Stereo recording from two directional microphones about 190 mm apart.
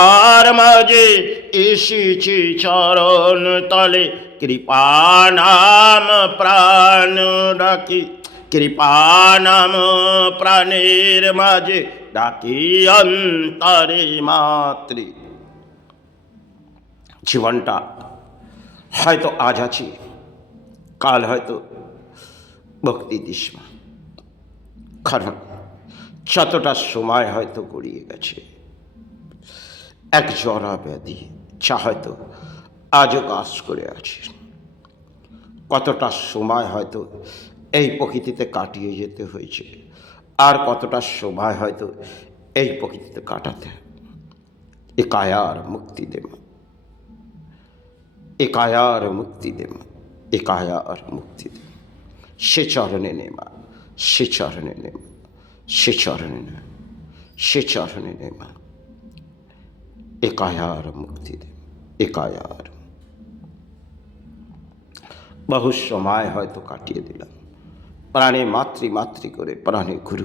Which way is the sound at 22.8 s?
15° left (ahead or behind).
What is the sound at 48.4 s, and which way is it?
Speech, 15° left (ahead or behind).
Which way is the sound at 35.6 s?
15° left (ahead or behind).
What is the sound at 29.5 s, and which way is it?
A man's voice, 20° left (ahead or behind).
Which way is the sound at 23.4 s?
15° left (ahead or behind).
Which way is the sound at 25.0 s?
15° left (ahead or behind).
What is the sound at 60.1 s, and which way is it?
Speech, 15° left (ahead or behind).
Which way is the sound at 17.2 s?
15° left (ahead or behind).